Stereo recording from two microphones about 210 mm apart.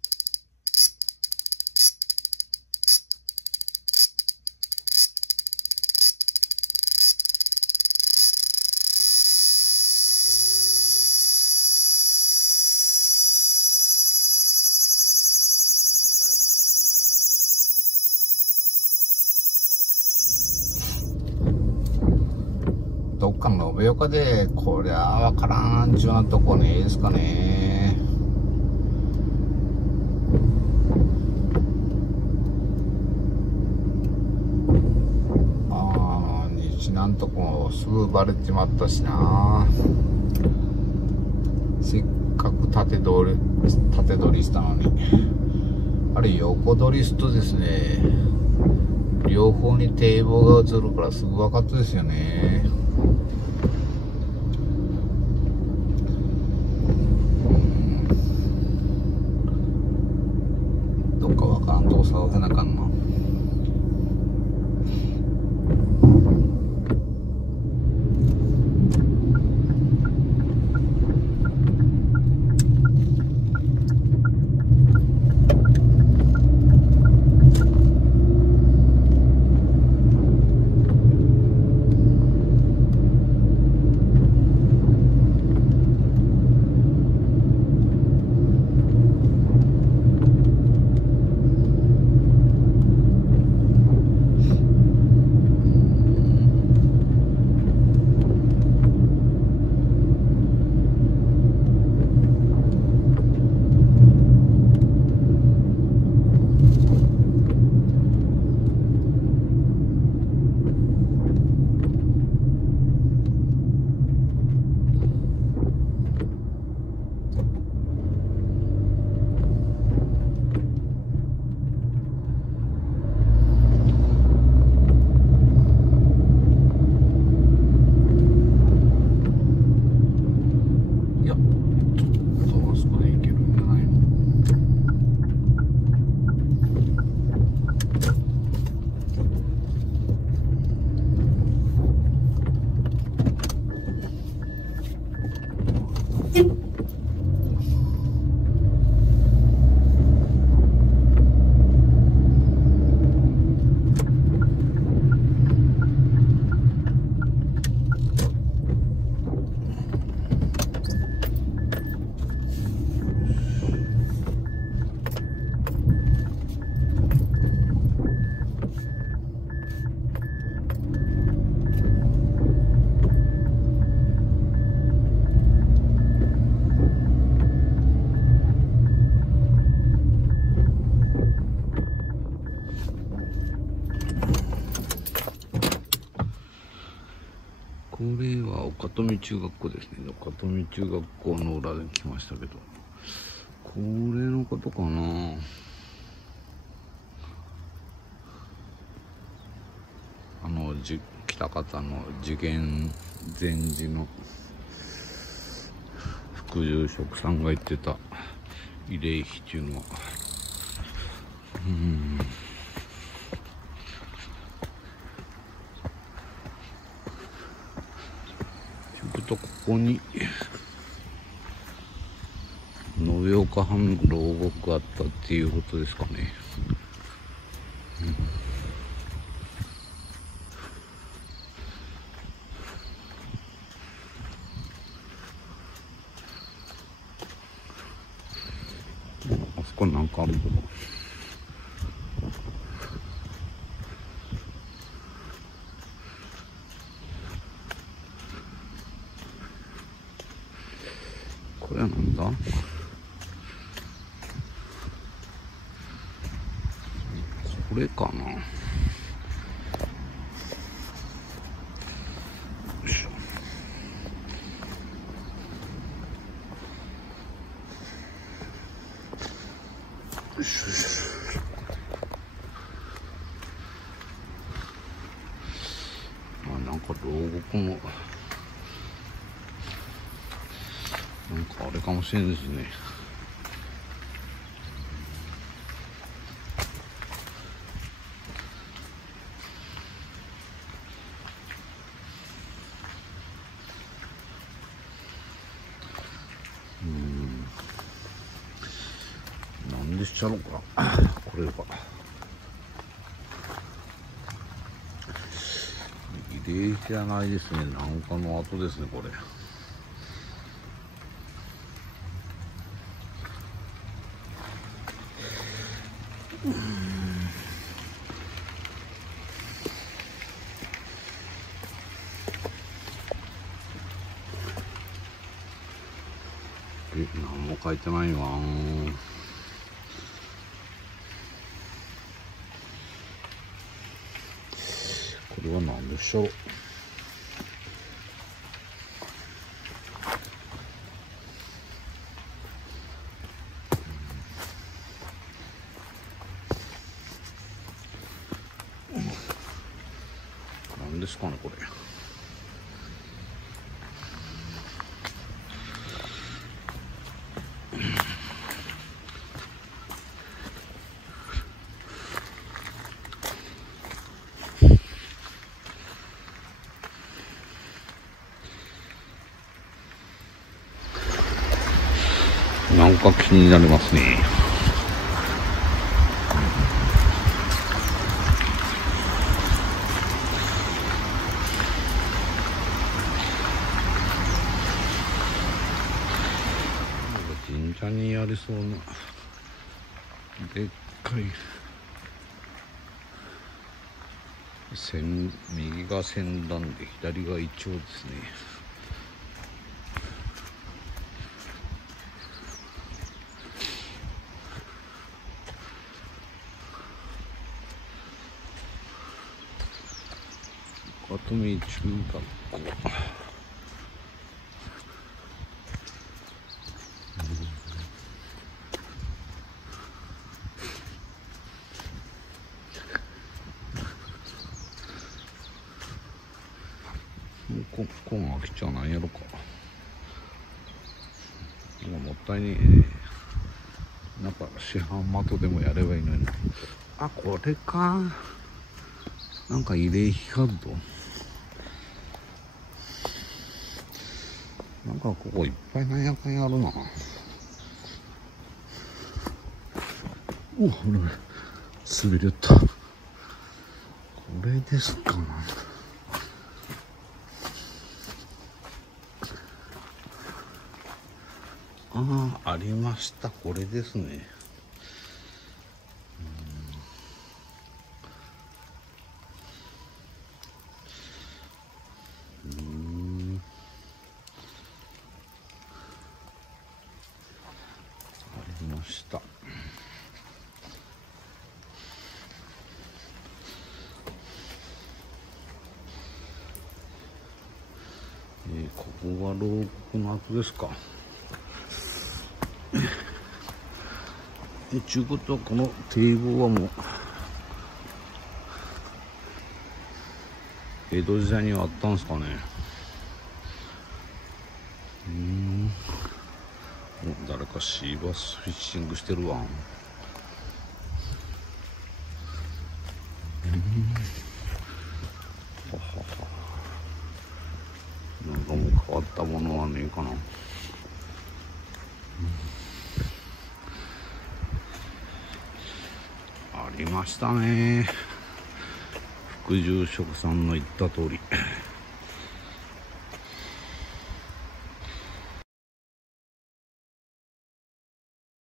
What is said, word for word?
どっかの延岡で、こりゃわからんちゅうなとこねえですかね。ああ、日南とこすぐバレちまったしな。せっかく縦取り、縦取りしたのに。あれ横取りするとですね、両方に堤防が映るからすぐ分かったですよね。どっか分からんとこ探せなあかんな。これは岡富中学校ですね。岡富中学校の裏で来ましたけど、これのことかな。あのじ喜多方の事件前時の副住職さんが言ってた慰霊碑っていうのは、うん。とここに延岡藩の牢獄があったっていうことですかね。うん、あそこなんかあるけど。これはなんだ？これかな。よいしょ。よいしょよいしょ。あ、なんか牢獄のなんかあれかもしれないですね。 うんなんでしちゃうのかなこれは出来上がりですね。なんかの後ですねこれ。え、何も書いてないわ。これは何でしょう。何ですかねこれ。なんか気になりますね。神社にありそうなでっかい線、右が船団で左がイチョウですね。跡見中学校、うん、もうここが空きちゃなんやろか。なんかもったいねえ。なんか市販的でもやればいいのにな。あ、これか。なんか慰霊碑カード。なんかここいっぱいなんやかんやあるな。おっ、滑りった。これですかな。ああ、ありました。これですね。した。えー、ここは牢獄の跡ですか。えちゅうことはこの堤防はもう江戸時代にはあったんですかね。うーん、誰かシーバスフィッシングしてるわ。うん、ははは。なんかもう変わったものはねえかな。うん、ありましたね。副住職さんの言った通り。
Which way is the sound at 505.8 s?
5° right (ahead or behind).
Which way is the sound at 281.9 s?
Centre (ahead or behind).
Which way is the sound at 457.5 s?
20° right (ahead or behind).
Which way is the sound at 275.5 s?
Centre (ahead or behind).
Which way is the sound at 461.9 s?
5° right (ahead or behind).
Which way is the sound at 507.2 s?
Centre (ahead or behind).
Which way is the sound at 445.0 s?
20° right (ahead or behind).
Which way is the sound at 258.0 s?
Centre (ahead or behind).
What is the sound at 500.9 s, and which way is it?
Speech, 5° right (ahead or behind).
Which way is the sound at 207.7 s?
Centre (ahead or behind).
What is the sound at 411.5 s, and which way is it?
Dog, centre (ahead or behind).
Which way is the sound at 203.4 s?
15° right (ahead or behind).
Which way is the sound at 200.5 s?
Centre (ahead or behind).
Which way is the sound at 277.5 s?
5° right (ahead or behind).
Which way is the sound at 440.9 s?
10° right (ahead or behind).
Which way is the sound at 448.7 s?
15° right (ahead or behind).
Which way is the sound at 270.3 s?
20° right (ahead or behind).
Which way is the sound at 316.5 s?
10° right (ahead or behind).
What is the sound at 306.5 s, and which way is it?
Speech, 10° right (ahead or behind).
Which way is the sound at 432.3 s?
5° left (ahead or behind).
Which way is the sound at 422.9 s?
5° right (ahead or behind).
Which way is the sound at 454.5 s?
15° right (ahead or behind).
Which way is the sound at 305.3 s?
15° right (ahead or behind).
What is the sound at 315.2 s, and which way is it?
Vehicle, 10° right (ahead or behind).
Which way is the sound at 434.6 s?
Centre (ahead or behind).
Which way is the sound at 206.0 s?
Centre (ahead or behind).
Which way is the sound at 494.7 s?
5° right (ahead or behind).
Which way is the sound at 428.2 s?
5° right (ahead or behind).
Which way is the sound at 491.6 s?
15° right (ahead or behind).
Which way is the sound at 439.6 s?
Centre (ahead or behind).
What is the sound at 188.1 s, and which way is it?
Speech, 5° right (ahead or behind).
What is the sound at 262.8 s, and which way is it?
Duck, 10° right (ahead or behind).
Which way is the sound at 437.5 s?
Centre (ahead or behind).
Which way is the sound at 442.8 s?
20° right (ahead or behind).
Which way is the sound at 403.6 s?
Centre (ahead or behind).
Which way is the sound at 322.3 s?
10° right (ahead or behind).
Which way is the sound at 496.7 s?
10° right (ahead or behind).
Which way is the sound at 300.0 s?
15° right (ahead or behind).